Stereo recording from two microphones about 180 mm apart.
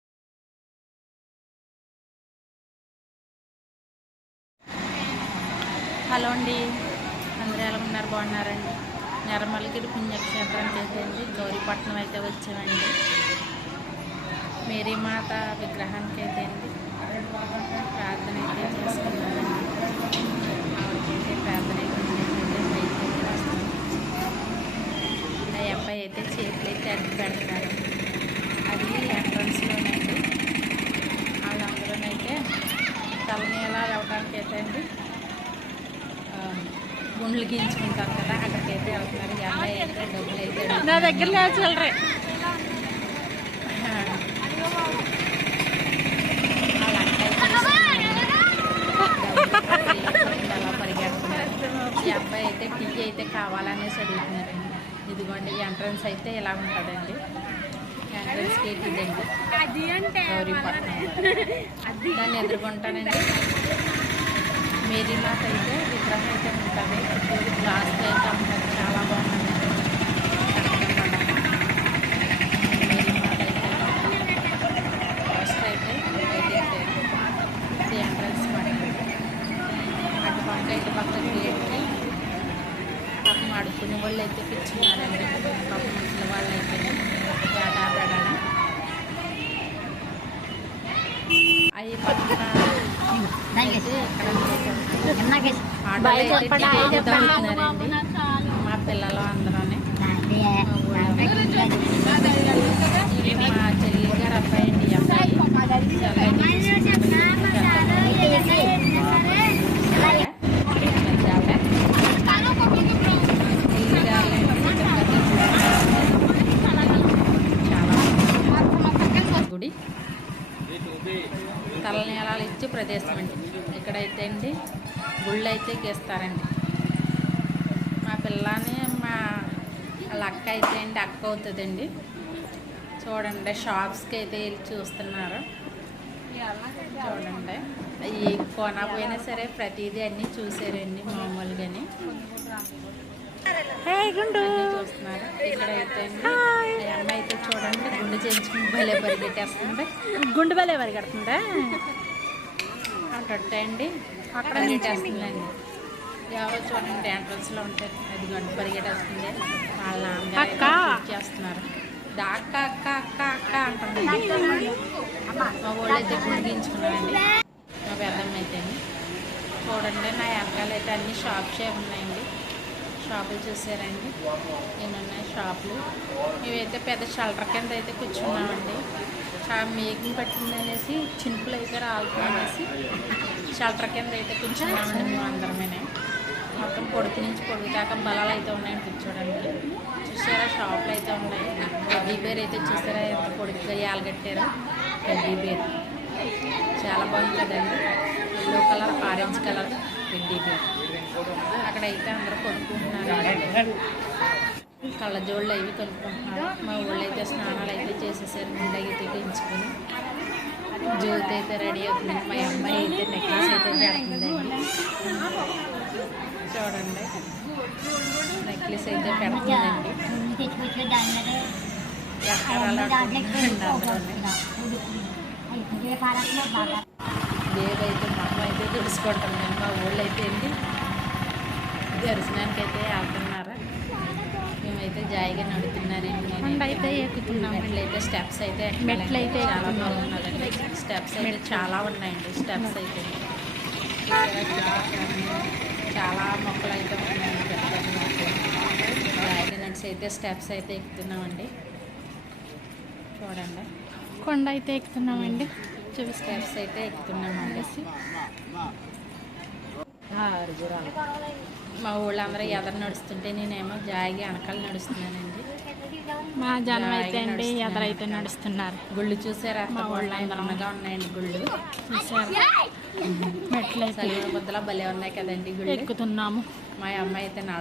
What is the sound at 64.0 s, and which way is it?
Vehicle, 80° left.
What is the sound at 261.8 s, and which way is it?
A woman's voice, centre (ahead or behind).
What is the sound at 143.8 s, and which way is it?
Speech, 5° right (ahead or behind).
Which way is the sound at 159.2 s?
10° left (ahead or behind).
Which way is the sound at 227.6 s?
Centre (ahead or behind).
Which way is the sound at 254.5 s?
Centre (ahead or behind).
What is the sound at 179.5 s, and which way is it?
A woman's voice, centre (ahead or behind).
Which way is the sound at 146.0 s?
5° right (ahead or behind).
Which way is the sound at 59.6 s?
60° right (ahead or behind).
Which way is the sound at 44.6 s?
75° left (ahead or behind).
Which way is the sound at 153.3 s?
Centre (ahead or behind).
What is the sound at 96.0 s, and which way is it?
Speech, 10° right (ahead or behind).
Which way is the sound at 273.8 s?
Centre (ahead or behind).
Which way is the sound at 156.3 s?
Centre (ahead or behind).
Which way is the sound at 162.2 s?
Centre (ahead or behind).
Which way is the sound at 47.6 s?
Centre (ahead or behind).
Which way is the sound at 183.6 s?
Centre (ahead or behind).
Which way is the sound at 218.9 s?
Centre (ahead or behind).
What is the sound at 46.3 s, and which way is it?
Vehicle, 50° left (ahead or behind).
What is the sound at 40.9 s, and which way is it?
Speech, centre (ahead or behind).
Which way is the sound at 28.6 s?
60° left (ahead or behind).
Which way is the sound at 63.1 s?
65° left (ahead or behind).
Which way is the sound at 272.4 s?
50° right (ahead or behind).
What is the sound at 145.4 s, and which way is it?
Speech, 60° left (ahead or behind).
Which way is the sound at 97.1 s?
5° right (ahead or behind).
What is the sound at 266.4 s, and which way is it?
A woman's voice, centre (ahead or behind).